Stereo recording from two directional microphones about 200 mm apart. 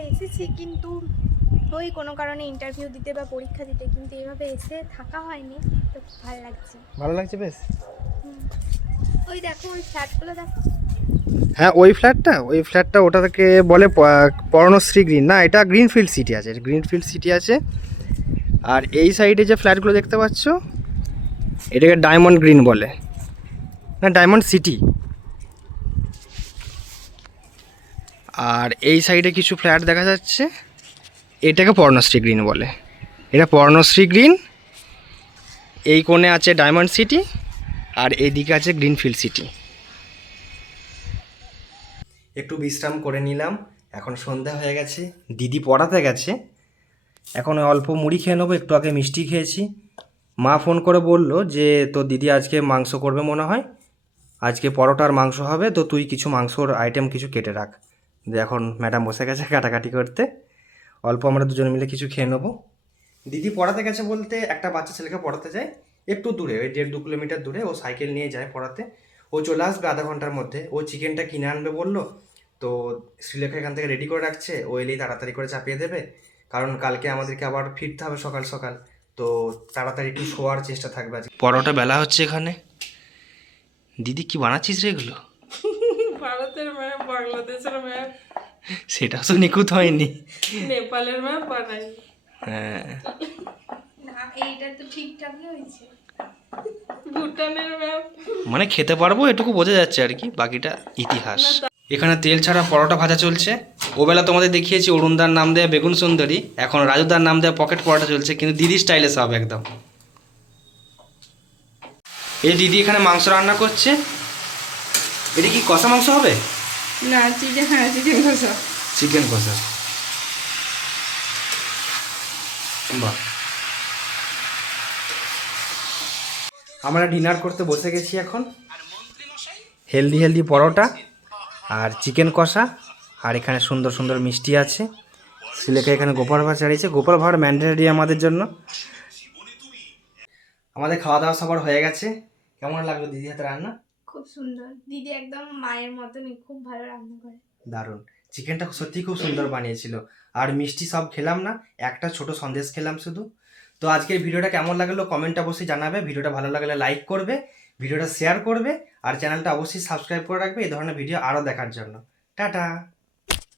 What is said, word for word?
এসেছি, কিন্তু ওই কোনো কারণে ইন্টারভিউ দিতে বা পরীক্ষা দিতে, কিন্তু এভাবে এসে থাকা হয়নি, তো ভালো লাগছে। ভালো লাগছে বেশ। ওই দেখো ওই ফ্ল্যাটগুলো দেখো। হ্যাঁ ওই ফ্ল্যাটটা ওই ফ্ল্যাটটা ওটাকে বলে পর্ণশ্রী গ্রিন, না এটা গ্রিনফিল্ড সিটি আছে, গ্রিনফিল্ড সিটি আছে। আর এই সাইডে যে ফ্ল্যাটগুলো দেখতে পাচ্ছ এটাকে ডায়মন্ড গ্রিন বলে, না ডায়মন্ড সিটি। আর এই সাইডে কিছু ফ্ল্যাট দেখা যাচ্ছে, এটাকে পর্ণশ্রী গ্রিন বলে, এটা পর্ণশ্রী গ্রিন। এই কোণে আছে ডায়মন্ড সিটি আর এইদিকে আছে গ্রিনফিল্ড সিটি। একটু বিশ্রাম করে নিলাম, এখন সন্ধ্যা হয়ে গেছে, দিদি পড়াতে গেছে, এখন অল্প মুড়ি খেয়ে নেবো, একটু আগে মিষ্টি খেয়েছি। মা ফোন করে বলল যে তোর দিদি আজকে মাংস করবে মনে হয়, আজকে পরোটার মাংস হবে, তো তুই কিছু মাংসর আইটেম কিছু কেটে রাখ। এখন ম্যাডাম বসে গেছে কাটাকাটি করতে, অল্প আমরা দুজনে মিলে কিছু খেয়ে নেবো। দিদি পড়াতে গেছে বলতে একটা বাচ্চা ছেলেকে পড়াতে যায় একটু দূরে, ওই দেড় দু কিলোমিটার দূরে, ও সাইকেল নিয়ে যায় পড়াতে। ও চলে আসবে আধা ঘন্টার মধ্যে। ও চিকেনটা কিনে আনবে বললো, তো শ্রীলেখা এখান থেকে রেডি করে রাখছে, ও এলেই তাড়াতাড়ি করে চাপিয়ে দেবে, কারণ কালকে আমাদেরকে আবার ফিরতে হবে সকাল সকাল, তো তাড়াতাড়ি একটু শোয়ার চেষ্টা থাকবে। পরোটা বেলা হচ্ছে এখানে। দিদি কি বানাচ্ছিস রে এগুলো? ভারতের ম্যাপ, বাংলাদেশের ম্যাপ। সেটা তো নিখুঁত হয়নি, নেপালের ম্যাপ বানাই। হ্যাঁ না এইটা তো ঠিকঠাকই হয়েছে। ভুটানের ম্যাপ মানে খেতে পারবো এটুকু বোঝা যাচ্ছে আর কি, বাকিটা ইতিহাস। এখানে তেল ছাড়া পরোটা ভাজা চলছে। ওবেলা তোমাদের দেখিয়েছি অরুণদার নাম দেয়া বেগুন সুন্দরী, এখন রাজুদার নাম দেয়া পকেট পরোটা চলছে, কিন্তু দিদি স্টাইলে সব একদম। এই দিদি এখানে মাংস রান্না করছে। এটা কি কষা মাংস হবে? না চিকেন, হ্যাঁ চিকেন কষা। চিকেন কষা, বাহ। আমরা ডিনার করতে বসে গেছি এখন। হেলদি হেলদি পরোটা আর চিকেন কষা, আর এখানে সুন্দর সুন্দর মিষ্টি আছে। শ্রীলেখা এখানে গোপাল ভাঁড় চাড়িয়েছে, গোপাল ভাঁড় ম্যান্ডেটরি আমাদের জন্য। আমাদের খাওয়া দাওয়া সবার হয়ে গেছে। কেমন লাগলো দিদি হাতে রান্না? খুব সুন্দর, দিদি একদম মায়ের মতনই খুব ভালো রান্না করে। দারুণ, চিকেনটা সত্যি খুব সুন্দর বানিয়েছিল। আর মিষ্টি সব খেলাম না, একটা ছোট সন্দেশ খেলাম শুধু। তো আজকের ভিডিওটা কেমন লাগলো কমেন্টে অবশ্যই জানাবে। ভিডিওটা ভালো লাগলে লাইক করবে, ভিডিওটা শেয়ার করবে, আর চ্যানেলটা অবশ্যই সাবস্ক্রাইব করে রাখবে এই ধরনের ভিডিও আরও দেখার জন্য। টাটা।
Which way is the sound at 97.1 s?
10° left (ahead or behind).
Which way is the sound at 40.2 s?
55° left (ahead or behind).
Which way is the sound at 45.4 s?
30° left (ahead or behind).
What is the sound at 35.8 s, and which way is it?
Speech, 5° left (ahead or behind).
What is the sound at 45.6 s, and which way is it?
Speech, 15° left (ahead or behind).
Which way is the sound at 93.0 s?
10° left (ahead or behind).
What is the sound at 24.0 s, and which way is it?
Speech, 5° right (ahead or behind).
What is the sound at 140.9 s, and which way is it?
Speech, 10° left (ahead or behind).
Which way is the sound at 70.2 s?
5° left (ahead or behind).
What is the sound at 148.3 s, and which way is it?
Speech, centre (ahead or behind).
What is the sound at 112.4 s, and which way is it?
A man's voice, 10° right (ahead or behind).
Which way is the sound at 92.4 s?
Centre (ahead or behind).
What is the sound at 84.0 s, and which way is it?
A woman's voice, 5° left (ahead or behind).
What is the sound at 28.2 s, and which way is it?
Speech, centre (ahead or behind).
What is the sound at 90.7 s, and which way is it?
Speech, 15° left (ahead or behind).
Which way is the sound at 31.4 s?
Centre (ahead or behind).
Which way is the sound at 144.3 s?
20° left (ahead or behind).